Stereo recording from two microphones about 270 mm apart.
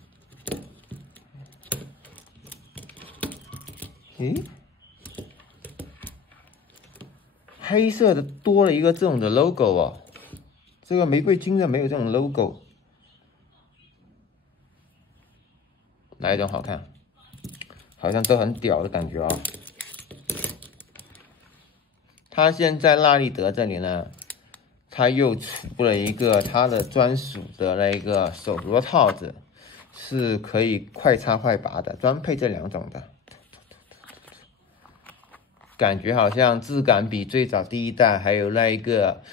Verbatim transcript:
诶，黑色的多了一个这种的 logo 哦，这个玫瑰金的没有这种 logo， 哪一种好看？好像都很屌的感觉啊！他现在拉力德这里呢，他又出了一个他的专属的那个手镯套子，是可以快插快拔的，专配这两种的。感觉好像质感比最早第一代还有那一个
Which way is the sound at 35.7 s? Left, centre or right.
Centre.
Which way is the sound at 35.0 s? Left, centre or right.
Centre.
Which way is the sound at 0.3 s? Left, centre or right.
Centre.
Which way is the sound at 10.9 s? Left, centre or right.
Left.